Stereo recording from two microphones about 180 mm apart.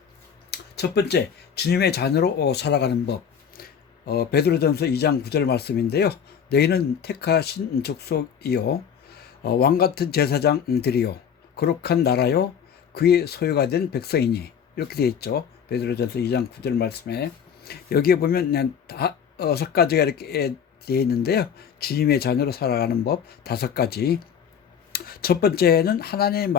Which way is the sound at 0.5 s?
65° left (ahead or behind).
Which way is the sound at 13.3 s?
60° left (ahead or behind).